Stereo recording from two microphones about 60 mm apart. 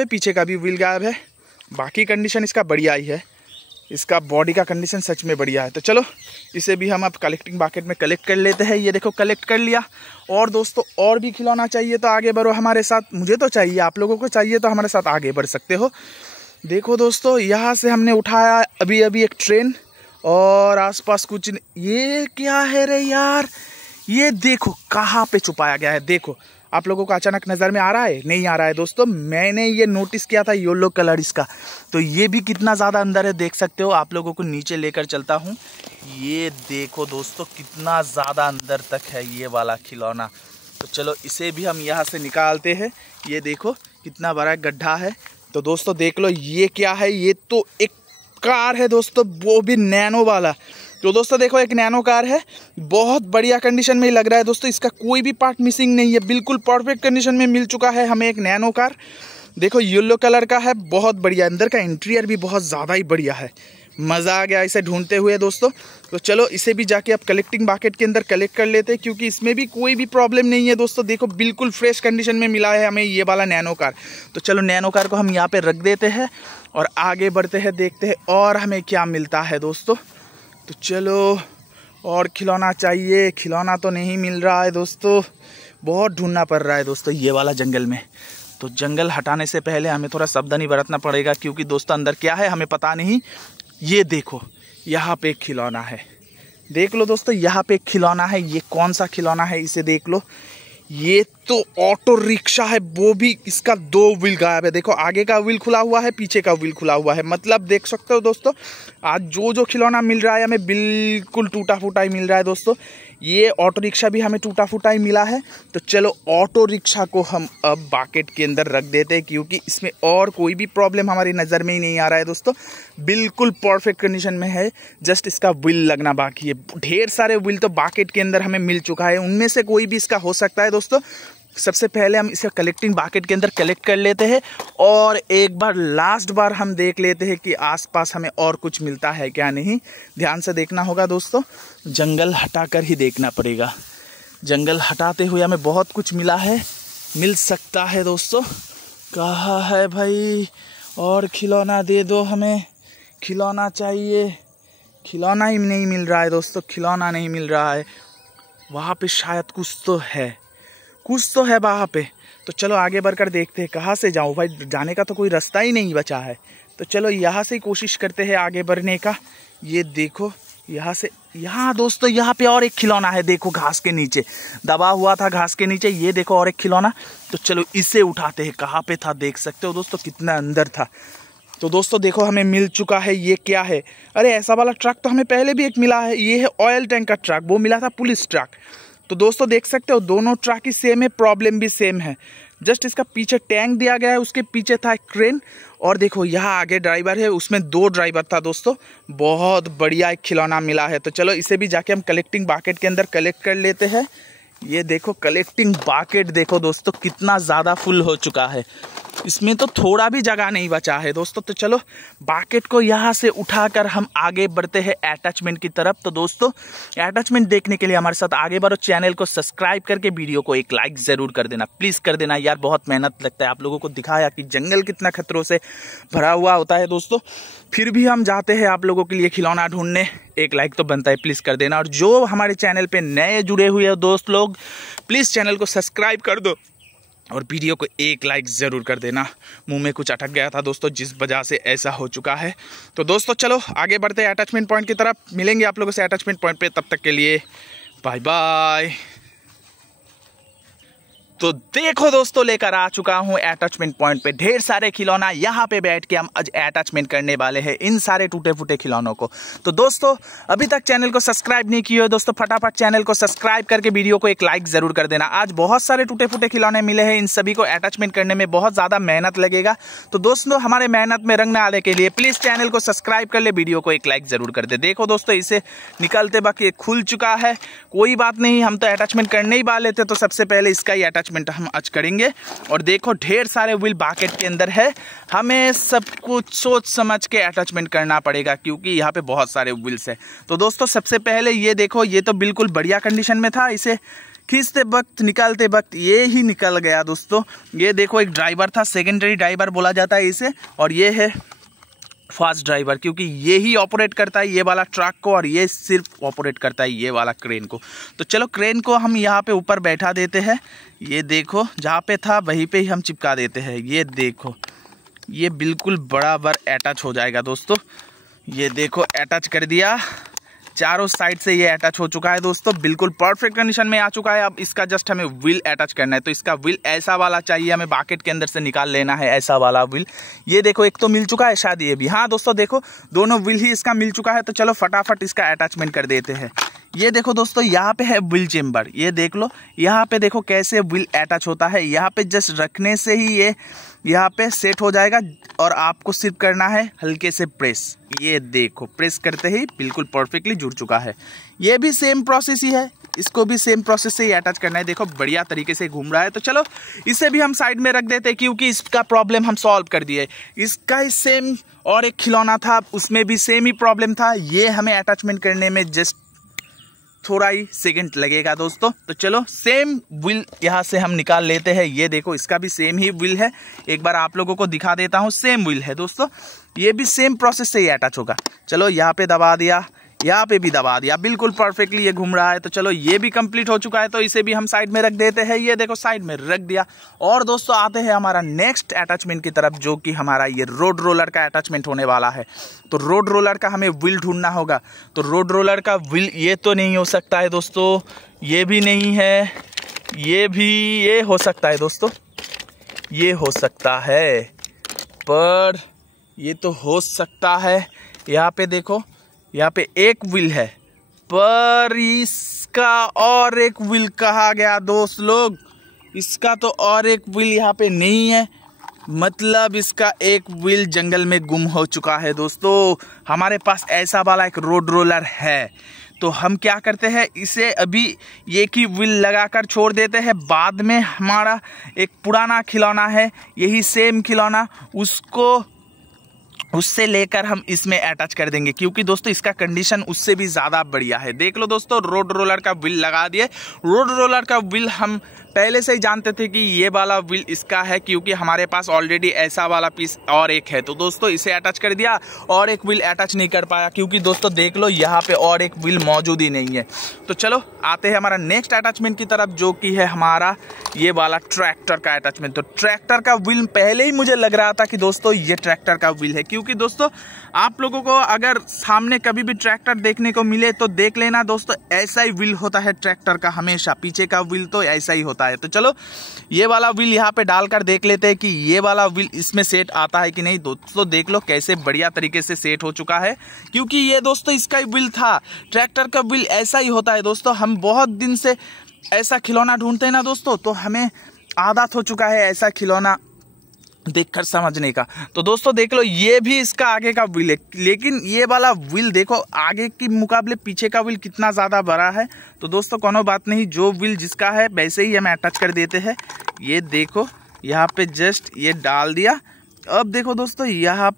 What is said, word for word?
पीछे का भी व्हील गायब है। बाकी कंडीशन इसका बढ़िया ही है, इसका बॉडी का कंडीशन सच में बढ़िया है। तो चलो इसे भी हम अब कलेक्टिंग बास्केट में कलेक्ट कर लेते हैं। ये देखो कलेक्ट कर लिया। और दोस्तों और भी खिलौना चाहिए तो आगे बढ़ो हमारे साथ। मुझे तो चाहिए, आप लोगों को चाहिए तो हमारे साथ आगे बढ़ सकते हो। देखो दोस्तों यहाँ से हमने उठाया अभी अभी एक ट्रेन और आसपास कुछ नहीं। ये क्या है रे यार, ये देखो कहाँ पे छुपाया गया है। देखो आप लोगों को अचानक नज़र में आ रहा है? नहीं आ रहा है दोस्तों, मैंने ये नोटिस किया था येलो कलर इसका। तो ये भी कितना ज़्यादा अंदर है देख सकते हो। आप लोगों को नीचे लेकर चलता हूँ। ये देखो दोस्तों कितना ज़्यादा अंदर तक है ये वाला खिलौना। तो चलो इसे भी हम यहाँ से निकालते हैं। ये देखो कितना बड़ा गड्ढा है। तो दोस्तों देख लो ये क्या है, ये तो एक कार है दोस्तों, वो भी नैनो वाला। तो दोस्तों देखो एक नैनो कार है, बहुत बढ़िया कंडीशन में ही लग रहा है दोस्तों। इसका कोई भी पार्ट मिसिंग नहीं है, बिल्कुल परफेक्ट कंडीशन में मिल चुका है हमें एक नैनो कार। देखो येलो कलर का है, बहुत बढ़िया। अंदर का इंटीरियर भी बहुत ज़्यादा ही बढ़िया है, मज़ा आ गया इसे ढूंढते हुए दोस्तों। तो चलो इसे भी जाके अब कलेक्टिंग बास्केट के अंदर कलेक्ट कर लेते हैं, क्योंकि इसमें भी कोई भी प्रॉब्लम नहीं है दोस्तों। देखो बिल्कुल फ्रेश कंडीशन में मिला है हमें ये वाला नैनो कार। तो चलो नैनो कार को हम यहाँ पे रख देते हैं और आगे बढ़ते हैं, देखते हैं और हमें क्या मिलता है दोस्तों। तो चलो और खिलौना चाहिए, खिलौना तो नहीं मिल रहा है दोस्तों, बहुत ढूंढना पड़ रहा है दोस्तों ये वाला जंगल में। तो जंगल हटाने से पहले हमें थोड़ा सावधानी बरतना पड़ेगा, क्योंकि दोस्तों अंदर क्या है हमें पता नहीं। ये देखो यहाँ पे एक खिलौना है, देख लो दोस्तों यहाँ पे एक खिलौना है। ये कौन सा खिलौना है इसे देख लो। ये तो ऑटो रिक्शा है, वो भी इसका दो व्हील गायब है। देखो आगे का व्हील खुला हुआ है, पीछे का व्हील खुला हुआ है। मतलब देख सकते हो दोस्तों आज जो जो खिलौना मिल रहा है हमें बिल्कुल टूटा फूटा ही मिल रहा है दोस्तों। ये ऑटो रिक्शा भी हमें टूटा फूटा ही मिला है। तो चलो ऑटो रिक्शा को हम अब बास्केट के अंदर रख देते हैं, क्योंकि इसमें और कोई भी प्रॉब्लम हमारी नज़र में ही नहीं आ रहा है दोस्तों। बिल्कुल परफेक्ट कंडीशन में है, जस्ट इसका व्हील लगना बाकी है। ढेर सारे व्हील तो बास्केट के अंदर हमें मिल चुका है, उनमें से कोई भी इसका हो सकता है दोस्तों। सबसे पहले हम इसे कलेक्टिंग बास्केट के अंदर कलेक्ट कर लेते हैं और एक बार लास्ट बार हम देख लेते हैं कि आसपास हमें और कुछ मिलता है क्या नहीं। ध्यान से देखना होगा दोस्तों, जंगल हटाकर ही देखना पड़ेगा। जंगल हटाते हुए हमें बहुत कुछ मिला है, मिल सकता है दोस्तों। कहाँ है भाई, और खिलौना दे दो हमें, खिलौना चाहिए। खिलौना ही नहीं मिल रहा है दोस्तों, खिलौना नहीं मिल रहा है। वहाँ पे शायद कुछ तो है, कुछ तो है वहाँ पे। तो चलो आगे बढ़कर देखते हैं। कहाँ से जाऊँ भाई, जाने का तो कोई रास्ता ही नहीं बचा है। तो चलो यहाँ से ही कोशिश करते हैं आगे बढ़ने का। ये देखो यहाँ से, यहाँ दोस्तों यहाँ पे और एक खिलौना है। देखो घास के नीचे दबा हुआ था, घास के नीचे। ये देखो और एक खिलौना। तो चलो इसे उठाते हैं। कहाँ पे था देख सकते हो दोस्तों, कितना अंदर था। तो दोस्तों देखो हमें मिल चुका है। ये क्या है, अरे ऐसा वाला ट्रक तो हमें पहले भी एक मिला है। ये है ऑयल टैंक का ट्रक, वो मिला था पुलिस ट्रक। तो दोस्तों देख सकते हो दोनों ट्रक ही सेम है, प्रॉब्लम भी सेम है। जस्ट इसका पीछे टैंक दिया गया है, उसके पीछे था एक क्रेन। और देखो यहाँ आगे ड्राइवर है, उसमें दो ड्राइवर था दोस्तों। बहुत बढ़िया एक खिलौना मिला है। तो चलो इसे भी जाके हम कलेक्टिंग बास्केट के अंदर कलेक्ट कर लेते हैं। ये देखो कलेक्टिंग बास्केट देखो दोस्तों कितना ज़्यादा फुल हो चुका है, इसमें तो थोड़ा भी जगह नहीं बचा है दोस्तों। तो चलो बास्केट को यहाँ से उठाकर हम आगे बढ़ते हैं अटैचमेंट की तरफ। तो दोस्तों अटैचमेंट देखने के लिए हमारे साथ आगे बढ़ो। चैनल को सब्सक्राइब करके वीडियो को एक लाइक ज़रूर कर देना, प्लीज़ कर देना यार। बहुत मेहनत लगता है आप लोगों को दिखाया कि जंगल कितना खतरों से भरा हुआ होता है दोस्तों। फिर भी हम जाते हैं आप लोगों के लिए खिलौना ढूंढने। एक लाइक तो बनता है, प्लीज़ कर देना। और जो हमारे चैनल पर नए जुड़े हुए हो दोस्त लोग, प्लीज़ चैनल को सब्सक्राइब कर दो और वीडियो को एक लाइक ज़रूर कर देना। मुंह में कुछ अटक गया था दोस्तों, जिस वजह से ऐसा हो चुका है। तो दोस्तों चलो आगे बढ़ते हैं अटैचमेंट पॉइंट की तरफ। मिलेंगे आप लोगों से अटैचमेंट पॉइंट पे, तब तक के लिए बाय बाय। तो देखो दोस्तों लेकर आ चुका हूँ अटैचमेंट पॉइंट पे ढेर सारे खिलौना। यहाँ पे बैठ के हम आज अटैचमेंट करने वाले हैं इन सारे टूटे फूटे खिलौनों को। तो दोस्तों अभी तक चैनल को सब्सक्राइब नहीं किए हो दोस्तों, फटाफट चैनल को सब्सक्राइब करके वीडियो को एक लाइक जरूर कर देना। आज बहुत सारे टूटे फूटे खिलौने मिले हैं, इन सभी को अटैचमेंट करने में बहुत ज्यादा मेहनत लगेगा। तो दोस्तों हमारे मेहनत में रंग न आने के लिए प्लीज चैनल को सब्सक्राइब कर ले, वीडियो को एक लाइक जरूर कर दे। देखो दोस्तों इसे निकलते वक्त ये खुल चुका है, कोई बात नहीं, हम तो अटैचमेंट करने ही वाले थे, तो सबसे पहले इसका ही अटैचमेंट हम आज करेंगे। और देखो ढेर सारे व्हील बकेट के अंदर है, हमें सब कुछ सोच समझ के अटैचमेंट करना पड़ेगा क्योंकि यहाँ पे बहुत सारे व्हील्स है। तो दोस्तों सबसे पहले ये देखो, ये तो बिल्कुल बढ़िया कंडीशन में था, इसे खींचते वक्त निकालते वक्त ये ही निकल गया दोस्तों। ये देखो एक ड्राइवर था, सेकेंडरी ड्राइवर बोला जाता है इसे, और ये है फास्ट ड्राइवर क्योंकि ये ही ऑपरेट करता है ये वाला ट्रक को, और ये सिर्फ ऑपरेट करता है ये वाला क्रेन को। तो चलो क्रेन को हम यहाँ पे ऊपर बैठा देते हैं। ये देखो जहाँ पे था वहीं पे ही हम चिपका देते हैं। ये देखो ये बिल्कुल बराबर अटैच हो जाएगा दोस्तों। ये देखो अटैच कर दिया, चारों साइड से ये अटैच हो चुका है दोस्तों, बिल्कुल परफेक्ट कंडीशन में आ चुका है। अब इसका जस्ट हमें व्हील अटैच करना है। तो इसका व्हील ऐसा वाला चाहिए, हमें बकेट के अंदर से निकाल लेना है ऐसा वाला व्हील। ये देखो एक तो मिल चुका है, शायद ये भी, हाँ दोस्तों देखो दोनों व्हील ही इसका मिल चुका है। तो चलो फटाफट इसका अटैचमेंट कर देते हैं। ये देखो दोस्तों यहाँ पे है व्हील चेम्बर, ये देख लो यहाँ पे देखो कैसे व्हील अटैच होता है। यहाँ पे जस्ट रखने से ही ये यहाँ पे सेट हो जाएगा और आपको सिर्फ करना है हल्के से प्रेस। ये देखो प्रेस करते ही बिल्कुल परफेक्टली जुड़ चुका है। ये भी सेम प्रोसेस ही है, इसको भी सेम प्रोसेस से ही अटैच करना है। देखो बढ़िया तरीके से घूम रहा है। तो चलो इसे भी हम साइड में रख देते हैं क्योंकि इसका प्रॉब्लम हम सॉल्व कर दिए। इसका ही सेम और एक खिलौना था, उसमें भी सेम ही प्रॉब्लम था। ये हमें अटैचमेंट करने में जस्ट थोड़ा ही सेकंड लगेगा दोस्तों। तो चलो सेम व्हील यहाँ से हम निकाल लेते हैं। ये देखो इसका भी सेम ही व्हील है, एक बार आप लोगों को दिखा देता हूँ। सेम व्हील है दोस्तों, ये भी सेम प्रोसेस से ही अटैच होगा। चलो यहाँ पे दबा दिया, यहाँ पे भी दबा दिया, बिल्कुल परफेक्टली ये घूम रहा है। तो चलो ये भी कंप्लीट हो चुका है, तो इसे भी हम साइड में रख देते हैं। ये देखो साइड में रख दिया। और दोस्तों आते हैं हमारा नेक्स्ट अटैचमेंट की तरफ, जो कि हमारा ये रोड रोलर का अटैचमेंट होने वाला है। तो रोड रोलर का हमें व्हील ढूंढना होगा। तो रोड रोलर का व्हील ये तो नहीं हो सकता है दोस्तों, ये भी नहीं है, ये भी, ये हो सकता है दोस्तों, ये हो सकता है, पर ये तो हो सकता है। यहाँ पे देखो यहाँ पे एक व्हील है, पर इसका और एक व्हील कहाँ गया दोस्त लोग? इसका तो और एक व्हील यहाँ पे नहीं है, मतलब इसका एक व्हील जंगल में गुम हो चुका है दोस्तों। हमारे पास ऐसा वाला एक रोड रोलर है, तो हम क्या करते हैं, इसे अभी एक ही व्हील लगाकर छोड़ देते हैं। बाद में हमारा एक पुराना खिलौना है, यही सेम खिलौना, उसको उससे लेकर हम इसमें अटैच कर देंगे क्योंकि दोस्तों इसका कंडीशन उससे भी ज़्यादा बढ़िया है। देख लो दोस्तों रोड रोलर का व्हील लगा दिए। रोड रोलर का व्हील हम पहले से ही जानते थे कि ये वाला व्हील इसका है क्योंकि हमारे पास ऑलरेडी ऐसा वाला पीस और एक है। तो दोस्तों इसे अटैच कर दिया, और एक व्हील अटैच नहीं कर पाया क्योंकि दोस्तों देख लो यहाँ पे और एक व्हील मौजूद ही नहीं है। तो चलो आते हैं हमारा नेक्स्ट अटैचमेंट की तरफ, जो कि है हमारा ये वाला ट्रैक्टर का अटैचमेंट। तो ट्रैक्टर का व्हील पहले ही मुझे लग रहा था कि दोस्तों ये ट्रैक्टर का व्हील है, क्योंकि दोस्तों आप लोगों को अगर सामने कभी भी ट्रैक्टर देखने को मिले तो देख लेना दोस्तों, ऐसा ही व्हील होता है ट्रैक्टर का, हमेशा पीछे का व्हील तो ऐसा ही होता है। तो चलो ये वाला व्हील यहाँ पे डालकर देख लेते हैं कि ये वाला व्हील इसमें सेट आता है कि नहीं। दोस्तों देख लो कैसे बढ़िया तरीके से सेट हो चुका है, क्योंकि ये दोस्तों इसका ही व्हील था। ट्रैक्टर का व्हील ऐसा ही होता है दोस्तों, हम बहुत दिन से ऐसा खिलौना ढूंढते हैं ना दोस्तों, तो हमें आदत हो चुका है ऐसा खिलौना देखकर समझने का। तो दोस्तों देख लो ये भी इसका आगे का व्हील है, लेकिन ये वाला व्हील देखो आगे के मुकाबले पीछे का व्हील कितना ज़्यादा बड़ा है। तो दोस्तों कोनो बात नहीं, जो व्हील जिसका है वैसे ही हमें अटैच कर देते हैं। ये देखो यहाँ पे जस्ट ये डाल दिया। अब देखो दोस्तों यहाँ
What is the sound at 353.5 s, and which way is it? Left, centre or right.
Speech, left.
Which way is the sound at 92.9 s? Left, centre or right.
Right.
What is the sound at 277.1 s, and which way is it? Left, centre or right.
Speech, left.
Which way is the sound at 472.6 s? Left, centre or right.
Left.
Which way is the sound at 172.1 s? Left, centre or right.
Centre.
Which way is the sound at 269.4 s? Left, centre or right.
Left.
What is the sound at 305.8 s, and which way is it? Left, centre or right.
Speech, left.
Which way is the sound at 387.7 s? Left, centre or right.
Left.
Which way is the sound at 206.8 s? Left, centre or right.
Left.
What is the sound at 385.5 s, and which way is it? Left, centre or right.
Speech, left.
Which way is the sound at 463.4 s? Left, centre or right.
Left.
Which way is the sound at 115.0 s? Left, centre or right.
Left.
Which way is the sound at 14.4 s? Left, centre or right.
Left.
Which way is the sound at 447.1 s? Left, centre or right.
Left.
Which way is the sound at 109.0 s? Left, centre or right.
Left.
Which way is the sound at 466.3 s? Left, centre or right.
Left.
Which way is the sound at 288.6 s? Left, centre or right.
Left.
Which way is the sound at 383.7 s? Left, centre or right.
Left.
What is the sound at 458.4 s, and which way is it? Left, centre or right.
Speech, left.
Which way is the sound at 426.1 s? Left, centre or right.
Left.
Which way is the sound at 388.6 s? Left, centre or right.
Left.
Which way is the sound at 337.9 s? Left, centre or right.
Left.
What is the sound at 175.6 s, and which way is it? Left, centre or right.
Speech, left.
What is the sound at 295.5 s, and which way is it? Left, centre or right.
Speech, left.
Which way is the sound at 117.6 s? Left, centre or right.
Left.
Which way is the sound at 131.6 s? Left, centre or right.
Left.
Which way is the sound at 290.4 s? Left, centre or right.
Left.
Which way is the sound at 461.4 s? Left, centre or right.
Left.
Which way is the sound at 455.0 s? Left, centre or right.
Left.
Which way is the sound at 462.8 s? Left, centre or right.
Left.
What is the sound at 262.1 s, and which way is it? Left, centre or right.
Speech, left.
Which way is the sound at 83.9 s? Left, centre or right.
Centre.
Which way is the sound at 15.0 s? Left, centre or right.
Left.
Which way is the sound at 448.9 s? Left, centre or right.
Centre.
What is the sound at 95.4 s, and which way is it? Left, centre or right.
Speech, left.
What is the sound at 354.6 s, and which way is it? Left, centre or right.
Speech, centre.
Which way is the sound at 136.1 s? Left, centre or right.
Left.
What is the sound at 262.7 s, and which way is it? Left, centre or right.
Speech, left.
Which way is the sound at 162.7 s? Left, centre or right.
Centre.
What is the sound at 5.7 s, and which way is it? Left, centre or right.
Speech, centre.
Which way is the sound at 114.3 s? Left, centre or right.
Left.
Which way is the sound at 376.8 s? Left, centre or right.
Left.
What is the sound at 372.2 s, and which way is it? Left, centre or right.
Speech, left.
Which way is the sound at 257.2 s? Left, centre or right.
Centre.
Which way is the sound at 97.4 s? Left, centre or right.
Left.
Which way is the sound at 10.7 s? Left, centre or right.
Left.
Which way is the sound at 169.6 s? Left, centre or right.
Centre.